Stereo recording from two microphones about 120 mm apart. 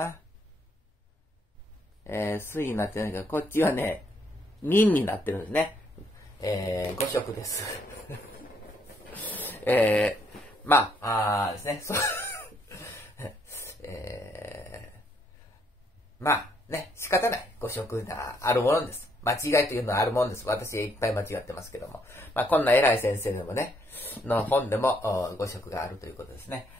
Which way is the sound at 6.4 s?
30° left (ahead or behind).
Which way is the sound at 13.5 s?
25° left (ahead or behind).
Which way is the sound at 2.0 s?
20° left (ahead or behind).